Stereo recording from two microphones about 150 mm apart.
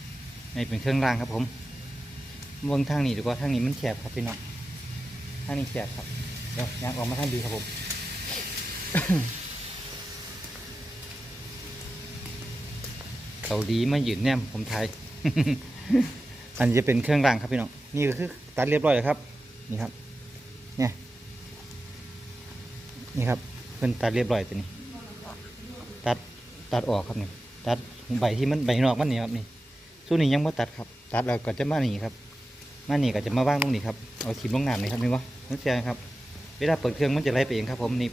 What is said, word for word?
นี่เป็นเครื่องรางครับผมวงทางนี้ดีกว่าทางนี้มันแคบครับพี่น้องทางนี้แคบครับเดี๋ยวย่างออกมาทางดีครับผมเกาหลีมายืนแนมผมไทย อันนี้จะเป็นเครื่องรางครับพี่น้องนี่ก็คือตัดเรียบร้อยแล้วครับนี่ครับเนี่ยนี่ครับเพิ่นตัดเรียบร้อยตัวนี้ตัดตัดออกครับนี่ตัดใบที่มันใบนอกมันนี่ครับนี่ส่วนนี้ยังไม่ตัดครับตัดเราก็จะมาหนีครับมาหนีก็จะมาว่างตรงนี้ครับเอาถีบลงน้ำนี่ครับนี่วะนั่นใช่ครับเวลาเปิดเครื่องมันจะไหลไปเองครับผมนี่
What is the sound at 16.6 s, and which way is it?
Speech, 15° right (ahead or behind).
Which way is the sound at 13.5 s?
Centre (ahead or behind).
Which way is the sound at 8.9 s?
10° left (ahead or behind).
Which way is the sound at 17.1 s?
Centre (ahead or behind).